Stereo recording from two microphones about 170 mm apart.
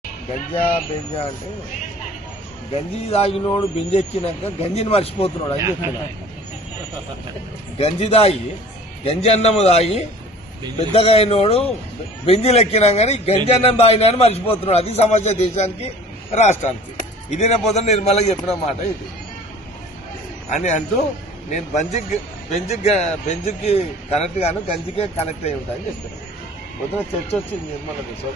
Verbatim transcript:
గంజా బెంజా అంటే గంజి తాగినోడు బెంజెక్కినాక గంజిని మర్చిపోతున్నాడు అని చెప్తున్నా. గంజి తాగి గంజి అన్నము తాగి పెద్దగా అయినోడు బెంజీలు ఎక్కినా కానీ గంజి అన్నం తాగినా అని మర్చిపోతున్నాడు. అది సమస్య దేశానికి రాష్ట్రానికి. ఇదే పోతే నిర్మలగా చెప్పిన మాట ఇది అని అంటూ నేను బంజికి బెంజి బెంజికి కనెక్ట్ గాను గంజికే కనెక్ట్ అయి ఉంటాయని చెప్తున్నాను. పొద్దున చర్చ వచ్చింది నిర్మలకి.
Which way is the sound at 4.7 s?
35° left (ahead or behind).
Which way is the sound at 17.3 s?
40° left (ahead or behind).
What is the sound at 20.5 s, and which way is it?
A man's voice, 45° left (ahead or behind).